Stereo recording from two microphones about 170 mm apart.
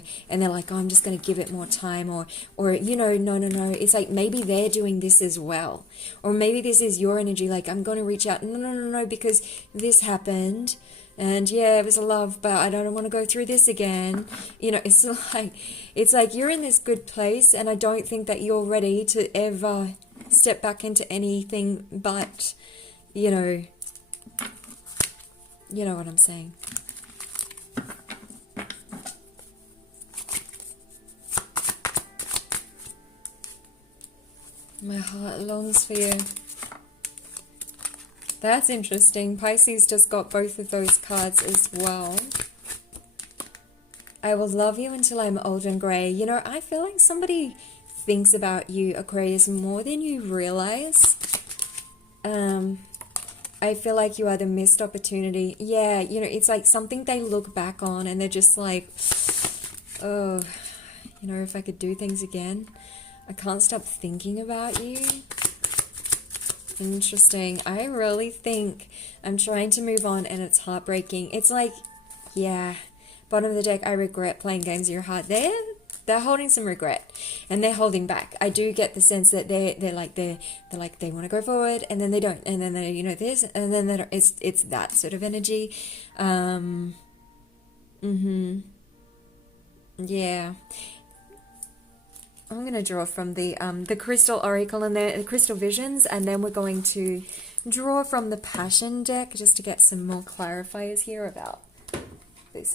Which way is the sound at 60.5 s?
45° left (ahead or behind).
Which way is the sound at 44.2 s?
40° left (ahead or behind).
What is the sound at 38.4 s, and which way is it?
Speech, 40° left (ahead or behind).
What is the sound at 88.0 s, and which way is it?
A woman's voice, 40° left (ahead or behind).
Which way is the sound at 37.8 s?
Centre (ahead or behind).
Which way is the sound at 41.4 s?
20° left (ahead or behind).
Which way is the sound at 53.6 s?
40° left (ahead or behind).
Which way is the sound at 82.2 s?
30° left (ahead or behind).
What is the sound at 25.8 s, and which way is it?
Speech, 35° left (ahead or behind).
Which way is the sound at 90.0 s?
40° left (ahead or behind).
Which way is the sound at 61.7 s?
40° left (ahead or behind).